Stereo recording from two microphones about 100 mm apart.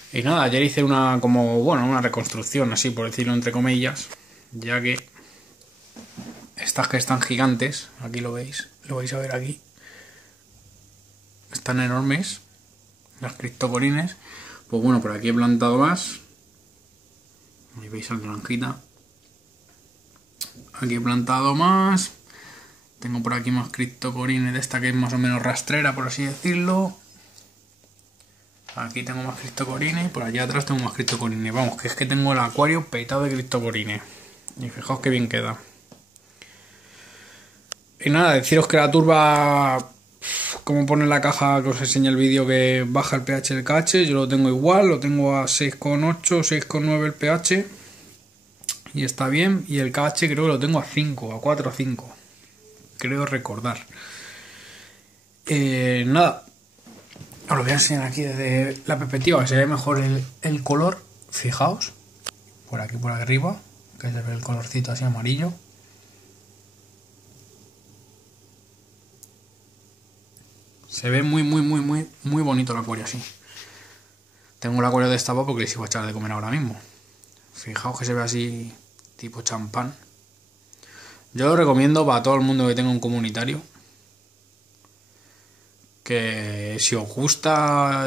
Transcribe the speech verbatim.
Y nada, ayer hice una como, bueno, una reconstrucción, así por decirlo entre comillas, ya que estas que están gigantes, aquí lo veis, lo vais a ver aquí, están enormes, las criptocolines. Pues bueno, por aquí he plantado más, ahí veis al naranjita, aquí he plantado más, tengo por aquí más criptocolines de esta que es más o menos rastrera, por así decirlo. Aquí tengo más criptocolines y por allá atrás tengo más criptocolines. Vamos, que es que tengo el acuario petado de criptocolines. Y fijaos que bien queda. Y nada, deciros que la turba, como pone en la caja que os enseña el vídeo, que baja el pH del K H. Yo lo tengo igual, lo tengo a seis coma ocho, seis coma nueve el pH. Y está bien. Y el K H creo que lo tengo a cinco, a cuatro o cinco. Creo recordar. Eh, nada. Os lo voy a enseñar aquí desde la perspectiva, que se ve mejor el, el color. Fijaos, por aquí por arriba, que se ve el colorcito así amarillo. Se ve muy, muy, muy, muy, muy bonito el acuario así. Tengo el acuario destapado porque les iba a echar de comer ahora mismo. Fijaos que se ve así, tipo champán. Yo lo recomiendo para todo el mundo que tenga un comunitario. Que si os gusta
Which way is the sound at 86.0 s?
Centre (ahead or behind).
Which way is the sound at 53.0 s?
5° right (ahead or behind).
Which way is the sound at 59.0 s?
10° right (ahead or behind).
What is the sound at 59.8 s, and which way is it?
Speech, 20° left (ahead or behind).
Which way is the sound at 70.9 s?
20° left (ahead or behind).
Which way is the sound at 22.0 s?
Centre (ahead or behind).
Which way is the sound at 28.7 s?
Centre (ahead or behind).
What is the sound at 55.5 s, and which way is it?
Speech, 5° right (ahead or behind).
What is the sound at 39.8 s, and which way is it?
Speech, 15° right (ahead or behind).